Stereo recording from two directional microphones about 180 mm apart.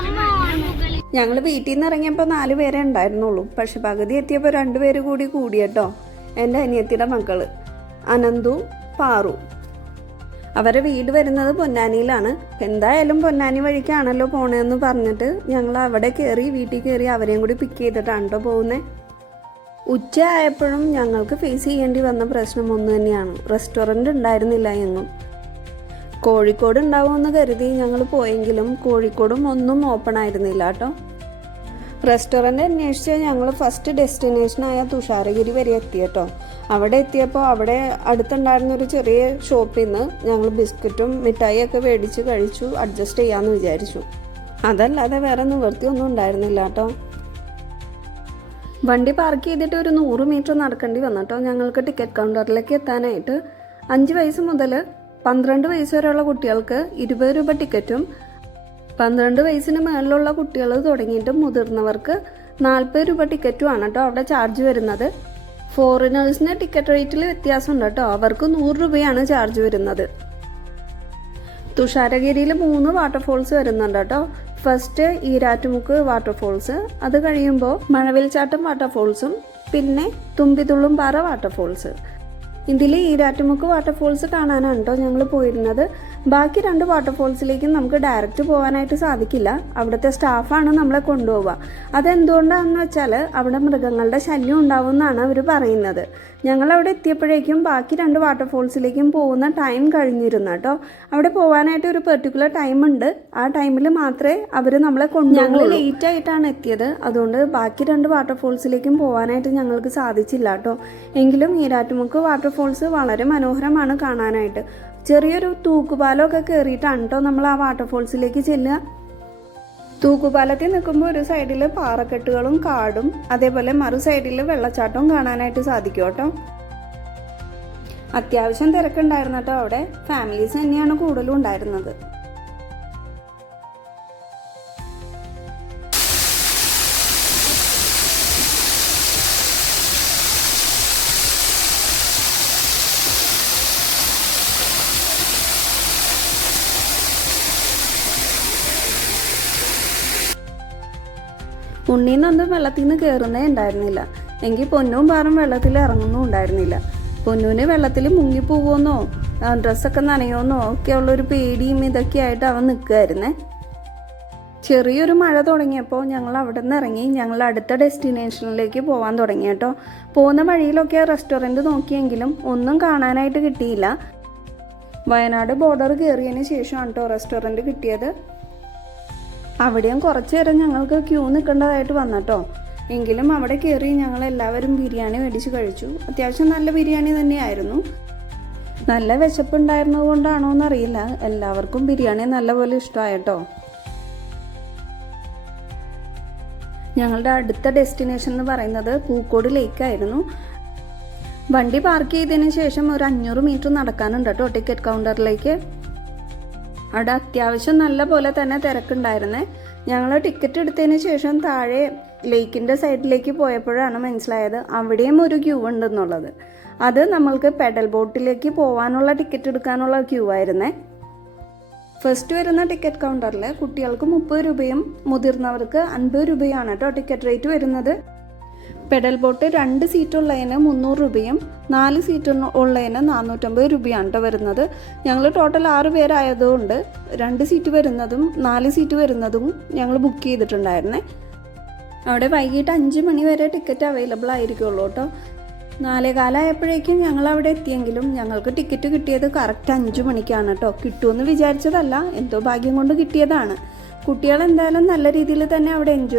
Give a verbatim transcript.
ഞങ്ങൾ വീട്ടിൽ നിന്ന് ഇറങ്ങിയപ്പോൾ നാല് പേരെ ഉണ്ടായിരുന്നുള്ളൂ. പക്ഷെ പകുതി എത്തിയപ്പോൾ രണ്ടുപേര് കൂടി കൂടിയട്ടോ. എൻ്റെ അനിയത്തിയുടെ മക്കള് അനന്തു പാറു. അവരുടെ വീട് വരുന്നത് പൊന്നാനിയിലാണ്. എന്തായാലും പൊന്നാനി വഴിക്കാണല്ലോ പോണേന്ന് പറഞ്ഞിട്ട് ഞങ്ങൾ അവിടെ കയറി വീട്ടിൽ കയറി അവരെയും കൂടി പിക്ക് ചെയ്തിട്ടാണ് കേട്ടോ പോകുന്നത്. ഉച്ച ആയപ്പോഴും ഞങ്ങൾക്ക് ഫേസ് ചെയ്യേണ്ടി വന്ന പ്രശ്നം ഒന്ന് തന്നെയാണ്. റെസ്റ്റോറൻറ്റ് ഉണ്ടായിരുന്നില്ല എങ്ങും. കോഴിക്കോട് ഉണ്ടാവുമെന്ന് കരുതി ഞങ്ങൾ പോയെങ്കിലും കോഴിക്കോടും ഒന്നും ഓപ്പൺ ആയിരുന്നില്ല കേട്ടോ. റെസ്റ്റോറൻറ്റ് അന്വേഷിച്ച് ഞങ്ങൾ ഫസ്റ്റ് ഡെസ്റ്റിനേഷനായ തുഷാരഗിരി വരെ എത്തി കേട്ടോ. അവിടെ എത്തിയപ്പോൾ അവിടെ അടുത്തുണ്ടായിരുന്നൊരു ചെറിയ ഷോപ്പിൽ നിന്ന് ഞങ്ങൾ ബിസ്ക്കറ്റും മിഠായിയൊക്കെ മേടിച്ച് കഴിച്ചു അഡ്ജസ്റ്റ് ചെയ്യാമെന്ന് വിചാരിച്ചു. അതല്ലാതെ വേറെ നിവൃത്തിയൊന്നും ഉണ്ടായിരുന്നില്ല കേട്ടോ. വണ്ടി പാർക്ക് ചെയ്തിട്ട് ഒരു നൂറ് മീറ്റർ നടക്കേണ്ടി വന്നിട്ടോ ഞങ്ങൾക്ക് ടിക്കറ്റ് കൗണ്ടറിലേക്ക് എത്താനായിട്ട്. അഞ്ച് വയസ്സ് മുതൽ പന്ത്രണ്ട് വയസ്സ് വരെയുള്ള കുട്ടികൾക്ക് ഇരുപത് രൂപ ടിക്കറ്റും പന്ത്രണ്ട് വയസ്സിന് മുകളിലുള്ള കുട്ടികൾ തുടങ്ങിയിട്ട് മുതിർന്നവർക്ക് നാൽപ്പത് രൂപ ടിക്കറ്റുമാണ് കേട്ടോ അവിടെ ചാർജ് വരുന്നത്. ഫോറിനേഴ്സിന് ടിക്കറ്റ് റേറ്റിൽ വ്യത്യാസമുണ്ട് കേട്ടോ. അവർക്ക് നൂറ് രൂപയാണ് ചാർജ് വരുന്നത്. തുഷാരഗിരിയിൽ മൂന്ന് വാട്ടർഫോൾസ് വരുന്നുണ്ട് കേട്ടോ. ഫസ്റ്റ് ഈരാറ്റുമുക്ക് വാട്ടർഫോൾസ്, അത് കഴിയുമ്പോൾ മഴവിൽച്ചാട്ടം വാട്ടർഫോൾസും പിന്നെ തുമ്പിതുള്ളുംപാറ വാട്ടർഫോൾസ്. ഇതിൽ ഈരാറ്റുമുക്ക് വാട്ടർഫോൾസ് കാണാനാണ് കേട്ടോ ഞങ്ങൾ പോയിരുന്നത്. ബാക്കി രണ്ട് വാട്ടർഫോൾസിലേക്കും നമുക്ക് ഡയറക്റ്റ് പോകാനായിട്ട് സാധിക്കില്ല. അവിടുത്തെ സ്റ്റാഫാണ് നമ്മളെ കൊണ്ടുപോവുക. അതെന്തുകൊണ്ടാണെന്ന് വെച്ചാൽ അവിടെ മൃഗങ്ങളുടെ ശല്യം ഉണ്ടാവും എന്നാണ് അവർ പറയുന്നത്. ഞങ്ങളവിടെ എത്തിയപ്പോഴേക്കും ബാക്കി രണ്ട് വാട്ടർഫോൾസിലേക്കും പോകുന്ന ടൈം കഴിഞ്ഞിരുന്നു കേട്ടോ. അവിടെ പോകാനായിട്ട് ഒരു പെർട്ടിക്കുലർ ടൈം ഉണ്ട്. ആ ടൈമിൽ മാത്രമേ അവർ നമ്മളെ കൊണ്ടു ഞങ്ങൾ ലേറ്റ് ആയിട്ടാണ് എത്തിയത്. അതുകൊണ്ട് ബാക്കി രണ്ട് വാട്ടർഫോൾസിലേക്കും പോകാനായിട്ട് ഞങ്ങൾക്ക് സാധിച്ചില്ല കേട്ടോ. എങ്കിലും ഈരാറ്റുമുക്ക് വാട്ടർഫോൾസ് വളരെ മനോഹരമാണ് കാണാനായിട്ട്. ചെറിയൊരു തൂക്കുപാലമൊക്കെ കയറിയിട്ടാണ് കേട്ടോ നമ്മൾ ആ വാട്ടർഫോൾസിലേക്ക് ചെല്ലുക. തൂക്കുപാലത്തിൽ നിൽക്കുമ്പോൾ ഒരു സൈഡിൽ പാറക്കെട്ടുകളും കാടും അതേപോലെ മറു സൈഡിൽ വെള്ളച്ചാട്ടവും കാണാനായിട്ട് സാധിക്കും കേട്ടോ. അത്യാവശ്യം തിരക്കുണ്ടായിരുന്നു കേട്ടോ. അവിടെ ഫാമിലീസ് തന്നെയാണ് കൂടുതലും ഉണ്ടായിരുന്നത്. ഉണ്ണീന്നൊന്നും വെള്ളത്തിൽ നിന്ന് കയറുന്നേ ഉണ്ടായിരുന്നില്ല. എങ്കിൽ പൊന്നും പാറും വെള്ളത്തിൽ ഇറങ്ങുന്നും ഉണ്ടായിരുന്നില്ല. പൊന്നൂന് വെള്ളത്തിൽ മുങ്ങിപ്പോകുമെന്നോ ഡ്രസ്സൊക്കെ നനയോന്നോ ഒക്കെയുള്ളൊരു പേടിയും ഇതൊക്കെ ആയിട്ട് അവൻ നിൽക്കുമായിരുന്നേ. ചെറിയൊരു മഴ തുടങ്ങിയപ്പോൾ ഞങ്ങൾ അവിടെ നിന്ന് ഇറങ്ങി ഞങ്ങൾ അടുത്ത ഡെസ്റ്റിനേഷനിലേക്ക് പോകാൻ തുടങ്ങി കേട്ടോ. പോകുന്ന വഴിയിലൊക്കെ റെസ്റ്റോറൻറ്റ് നോക്കിയെങ്കിലും ഒന്നും കാണാനായിട്ട് കിട്ടിയില്ല. വയനാട് ബോർഡർ കയറിയതിന് ശേഷമാണ് കേട്ടോ റെസ്റ്റോറൻറ്റ് കിട്ടിയത്. അവിടെയും കുറച്ച് നേരം ഞങ്ങൾക്ക് ക്യൂ നിൽക്കേണ്ടതായിട്ട് വന്നിട്ടോ. എങ്കിലും അവിടെ കയറി ഞങ്ങൾ എല്ലാവരും ബിരിയാണി മേടിച്ച് കഴിച്ചു. അത്യാവശ്യം നല്ല ബിരിയാണി തന്നെയായിരുന്നു. നല്ല വിശപ്പുണ്ടായിരുന്നത് കൊണ്ടാണോ എന്നറിയില്ല, എല്ലാവർക്കും ബിരിയാണി നല്ലപോലെ ഇഷ്ടമായിട്ടോ. ഞങ്ങളുടെ അടുത്ത ഡെസ്റ്റിനേഷൻ എന്ന് പറയുന്നത് പൂക്കോട് ലേക്കായിരുന്നു. വണ്ടി പാർക്ക് ചെയ്തതിന് ശേഷം ഒരു അഞ്ഞൂറ് മീറ്റർ നടക്കാനുണ്ട് കേട്ടോ ടിക്കറ്റ് കൗണ്ടറിലേക്ക്. അവിടെ അത്യാവശ്യം നല്ല പോലെ തന്നെ തിരക്കുണ്ടായിരുന്നേ. ഞങ്ങൾ ടിക്കറ്റ് എടുത്തതിന് ശേഷം താഴെ ലേക്കിൻ്റെ സൈഡിലേക്ക് പോയപ്പോഴാണ് മനസ്സിലായത് അവിടെയും ഒരു ക്യൂ ഉണ്ടെന്നുള്ളത്. അത് നമ്മൾക്ക് പെഡൽ ബോട്ടിലേക്ക് പോകാനുള്ള ടിക്കറ്റ് എടുക്കാനുള്ള ക്യൂ ആയിരുന്നേ. ഫസ്റ്റ് വരുന്ന ടിക്കറ്റ് കൗണ്ടറിൽ കുട്ടികൾക്ക് മുപ്പത് രൂപയും മുതിർന്നവർക്ക് അൻപത് രൂപയാണ് കേട്ടോ ടിക്കറ്റ് റേറ്റ് വരുന്നത്. പെഡൽ ബോട്ട് രണ്ട് സീറ്റ് ഉള്ളതിന് മുന്നൂറ് രൂപയും നാല് സീറ്റ് ഉള്ളതിന് നാനൂറ്റമ്പത് രൂപയാണ് കേട്ടോ വരുന്നത്. ഞങ്ങൾ ടോട്ടൽ ആറ് പേരായതുകൊണ്ട് രണ്ട് സീറ്റ് വരുന്നതും നാല് സീറ്റ് വരുന്നതും ഞങ്ങൾ ബുക്ക് ചെയ്തിട്ടുണ്ടായിരുന്നേ. അവിടെ വൈകിട്ട് അഞ്ച് മണി വരെ ടിക്കറ്റ് അവൈലബിൾ ആയിരിക്കുള്ളൂ കേട്ടോ. നാലേകാലായപ്പോഴേക്കും ഞങ്ങൾ അവിടെ എത്തിയെങ്കിലും ഞങ്ങൾക്ക് ടിക്കറ്റ് കിട്ടിയത് കറക്റ്റ് അഞ്ച് മണിക്കാണ് കേട്ടോ. കിട്ടുമെന്ന് വിചാരിച്ചതല്ല, എന്തോ ഭാഗ്യം കൊണ്ട് കിട്ടിയതാണ്. കുട്ടികൾ എന്തായാലും നല്ല രീതിയിൽ തന്നെ അവിടെ എൻജോയ്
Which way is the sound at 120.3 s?
15° right (ahead or behind).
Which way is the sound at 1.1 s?
20° right (ahead or behind).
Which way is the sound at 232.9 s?
35° right (ahead or behind).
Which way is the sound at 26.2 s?
35° right (ahead or behind).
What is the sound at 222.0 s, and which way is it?
A woman's voice, 15° right (ahead or behind).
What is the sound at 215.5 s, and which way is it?
A woman's voice, centre (ahead or behind).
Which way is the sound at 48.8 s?
20° right (ahead or behind).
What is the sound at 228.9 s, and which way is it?
A woman's voice, 35° right (ahead or behind).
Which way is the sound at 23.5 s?
30° right (ahead or behind).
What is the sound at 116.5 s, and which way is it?
A woman's voice, 15° right (ahead or behind).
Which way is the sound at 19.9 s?
25° right (ahead or behind).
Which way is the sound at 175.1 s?
30° right (ahead or behind).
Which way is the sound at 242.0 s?
30° right (ahead or behind).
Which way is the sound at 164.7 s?
25° right (ahead or behind).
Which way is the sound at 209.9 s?
15° right (ahead or behind).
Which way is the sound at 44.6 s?
40° right (ahead or behind).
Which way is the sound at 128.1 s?
20° right (ahead or behind).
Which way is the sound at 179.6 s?
30° right (ahead or behind).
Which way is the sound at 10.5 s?
35° right (ahead or behind).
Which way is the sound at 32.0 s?
35° right (ahead or behind).